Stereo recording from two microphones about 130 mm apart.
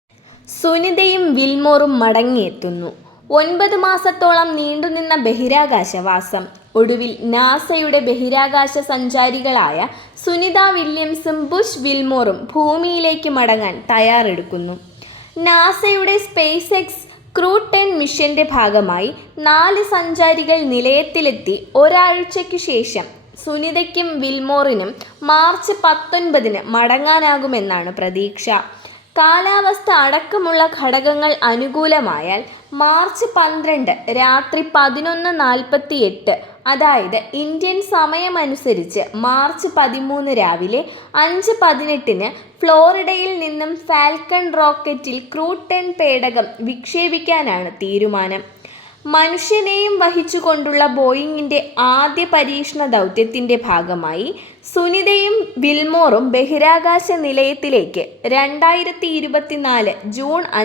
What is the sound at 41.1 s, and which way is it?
A woman's voice, 45° left (ahead or behind).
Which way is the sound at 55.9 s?
50° left (ahead or behind).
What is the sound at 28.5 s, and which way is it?
A woman's voice, 45° left (ahead or behind).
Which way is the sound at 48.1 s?
60° left (ahead or behind).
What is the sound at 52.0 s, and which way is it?
A woman's voice, 50° left (ahead or behind).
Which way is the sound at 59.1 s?
70° left (ahead or behind).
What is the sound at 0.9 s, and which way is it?
A woman's voice, 50° left (ahead or behind).